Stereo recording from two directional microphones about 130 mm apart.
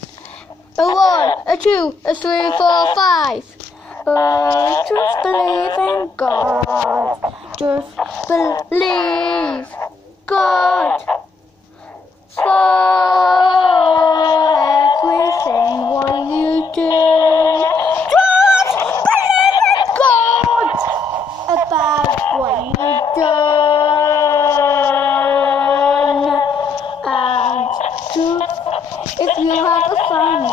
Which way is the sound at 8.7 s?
5° left (ahead or behind).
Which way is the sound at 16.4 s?
10° left (ahead or behind).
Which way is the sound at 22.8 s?
45° left (ahead or behind).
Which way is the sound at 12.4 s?
10° left (ahead or behind).